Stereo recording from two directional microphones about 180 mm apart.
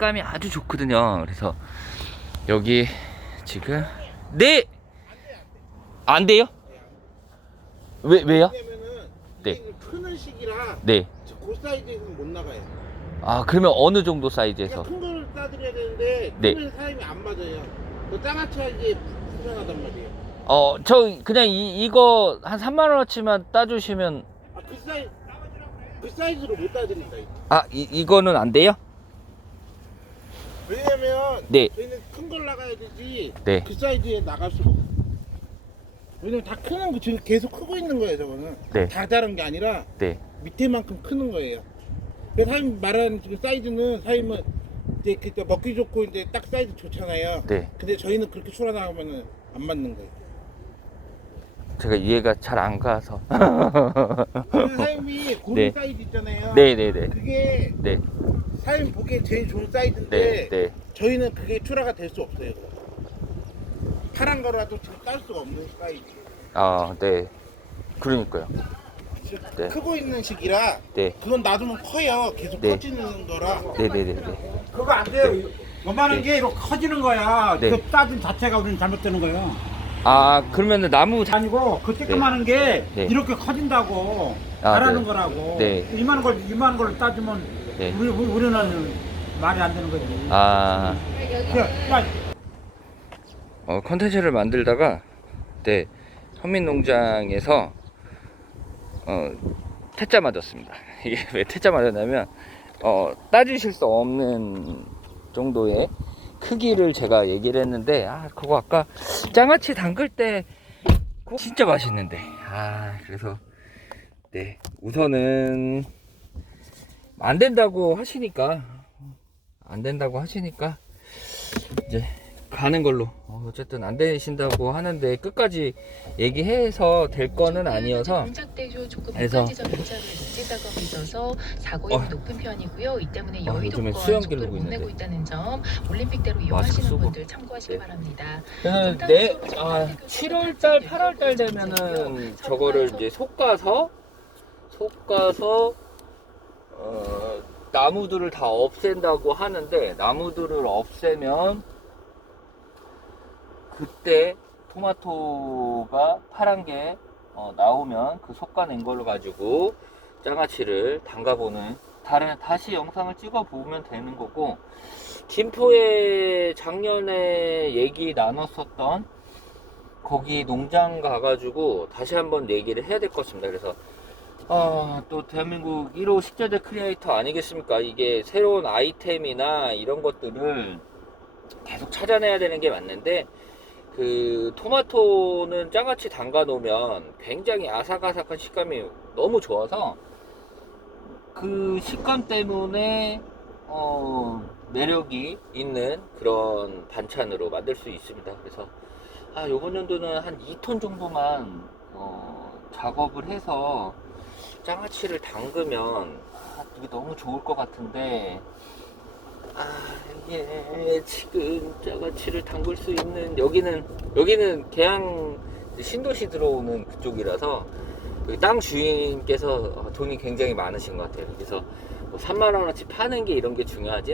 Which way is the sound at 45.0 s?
40° right (ahead or behind).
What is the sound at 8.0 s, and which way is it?
Speech, centre (ahead or behind).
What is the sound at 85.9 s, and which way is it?
Speech, 20° right (ahead or behind).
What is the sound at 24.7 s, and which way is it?
Speech, 35° right (ahead or behind).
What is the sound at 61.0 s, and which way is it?
Speech, 55° left (ahead or behind).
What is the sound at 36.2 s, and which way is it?
Speech, 35° right (ahead or behind).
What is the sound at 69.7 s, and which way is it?
Speech, 55° left (ahead or behind).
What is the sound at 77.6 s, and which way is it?
Speech, 15° left (ahead or behind).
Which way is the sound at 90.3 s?
10° left (ahead or behind).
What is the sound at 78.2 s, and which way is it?
Speech, 35° left (ahead or behind).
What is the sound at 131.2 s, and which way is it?
Speech, 10° right (ahead or behind).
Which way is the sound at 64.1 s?
55° left (ahead or behind).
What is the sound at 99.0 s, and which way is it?
Speech, centre (ahead or behind).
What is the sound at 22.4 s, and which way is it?
Speech, 10° left (ahead or behind).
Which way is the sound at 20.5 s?
10° left (ahead or behind).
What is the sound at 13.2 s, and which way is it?
Speech, 5° left (ahead or behind).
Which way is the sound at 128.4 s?
10° right (ahead or behind).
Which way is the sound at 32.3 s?
25° right (ahead or behind).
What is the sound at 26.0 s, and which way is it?
Speech, 35° right (ahead or behind).